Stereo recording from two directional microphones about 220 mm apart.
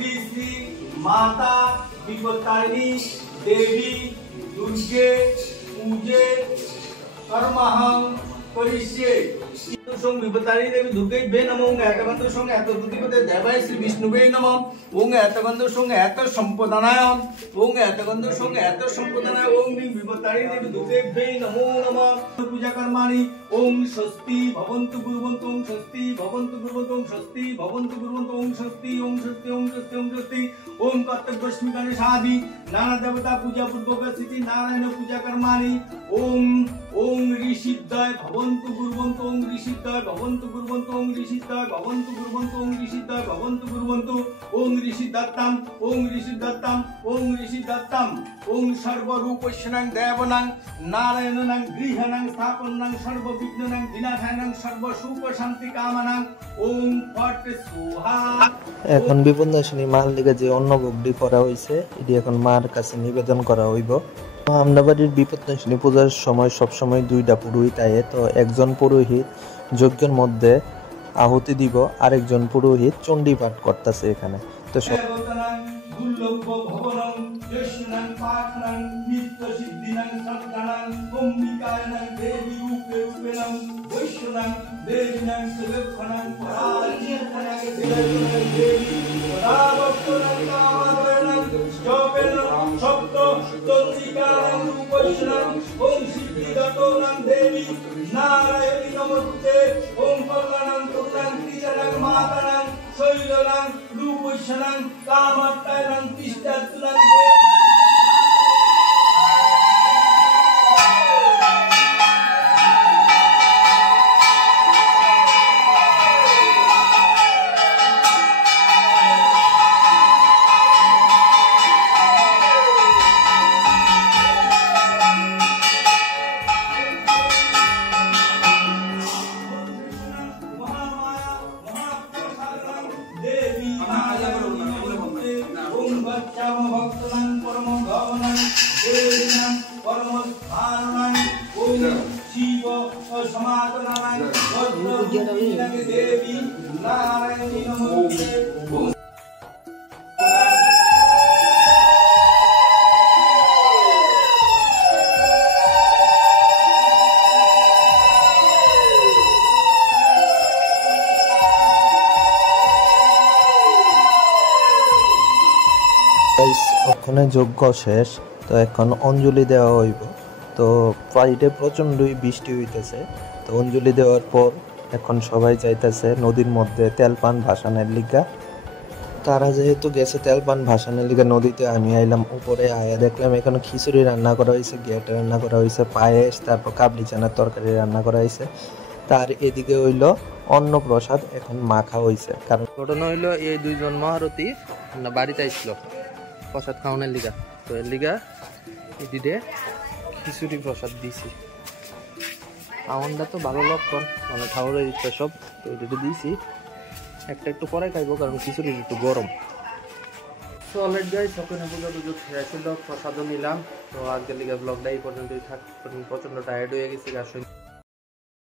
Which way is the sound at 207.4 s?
10° right (ahead or behind).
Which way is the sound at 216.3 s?
10° right (ahead or behind).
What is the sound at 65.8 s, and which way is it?
Speech, 30° left (ahead or behind).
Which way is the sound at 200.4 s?
15° right (ahead or behind).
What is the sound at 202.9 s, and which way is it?
Speech, 15° right (ahead or behind).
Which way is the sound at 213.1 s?
15° right (ahead or behind).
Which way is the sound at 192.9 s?
10° right (ahead or behind).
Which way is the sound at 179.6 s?
30° left (ahead or behind).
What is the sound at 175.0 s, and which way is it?
Speech, 25° left (ahead or behind).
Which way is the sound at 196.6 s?
15° right (ahead or behind).